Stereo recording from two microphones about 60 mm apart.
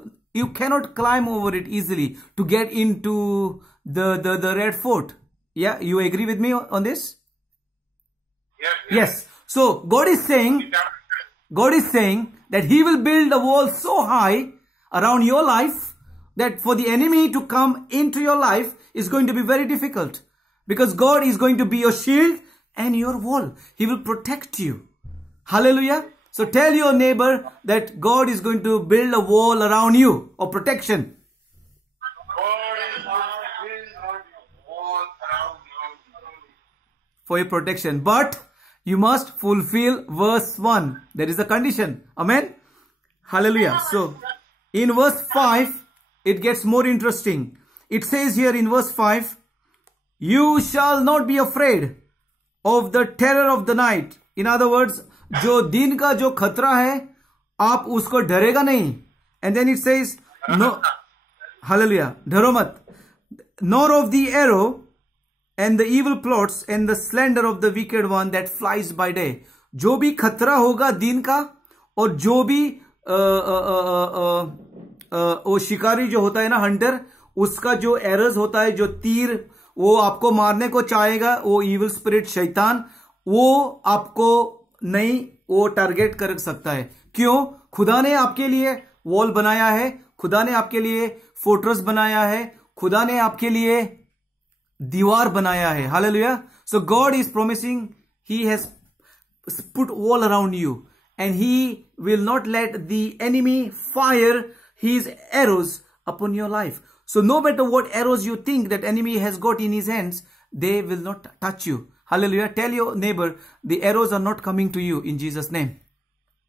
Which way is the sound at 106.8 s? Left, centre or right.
Centre.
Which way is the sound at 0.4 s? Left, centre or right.
Centre.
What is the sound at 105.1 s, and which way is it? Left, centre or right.
Speech, centre.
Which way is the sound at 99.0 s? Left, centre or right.
Centre.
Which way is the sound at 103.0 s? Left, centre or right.
Right.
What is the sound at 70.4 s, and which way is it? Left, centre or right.
Speech, centre.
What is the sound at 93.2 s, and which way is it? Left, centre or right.
Speech, centre.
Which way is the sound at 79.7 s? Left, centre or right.
Centre.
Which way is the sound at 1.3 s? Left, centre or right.
Centre.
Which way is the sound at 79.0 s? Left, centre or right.
Right.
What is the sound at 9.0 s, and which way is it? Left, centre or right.
A woman's voice, centre.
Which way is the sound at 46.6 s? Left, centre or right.
Centre.